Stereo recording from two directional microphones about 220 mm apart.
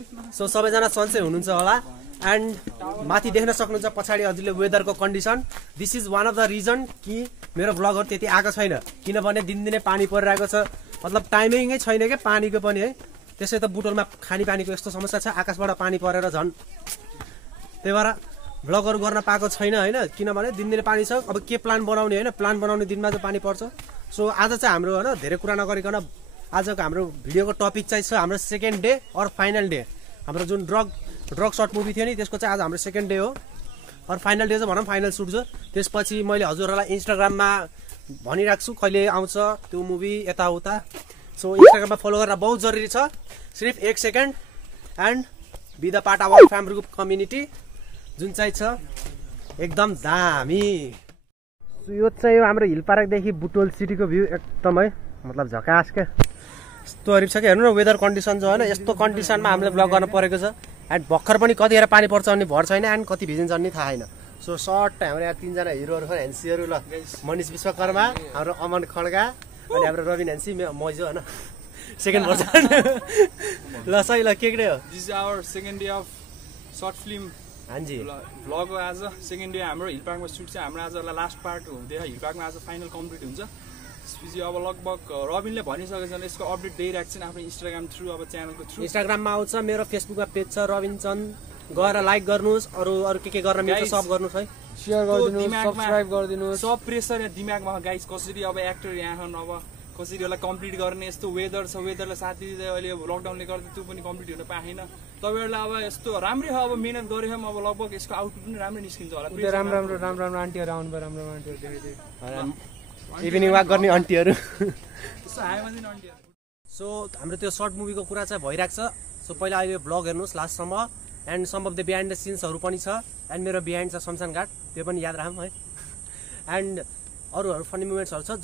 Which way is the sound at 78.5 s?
10° right (ahead or behind).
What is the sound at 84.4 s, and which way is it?
Speech, 15° right (ahead or behind).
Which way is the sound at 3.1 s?
10° right (ahead or behind).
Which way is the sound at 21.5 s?
10° right (ahead or behind).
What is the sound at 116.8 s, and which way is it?
Speech, 5° right (ahead or behind).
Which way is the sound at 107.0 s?
15° right (ahead or behind).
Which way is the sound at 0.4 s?
5° right (ahead or behind).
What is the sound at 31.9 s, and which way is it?
Speech, 5° right (ahead or behind).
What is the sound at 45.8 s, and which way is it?
Speech, 10° right (ahead or behind).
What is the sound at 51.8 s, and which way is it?
A man's voice, 5° left (ahead or behind).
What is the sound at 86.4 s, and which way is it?
Speech, 10° right (ahead or behind).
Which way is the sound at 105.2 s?
15° right (ahead or behind).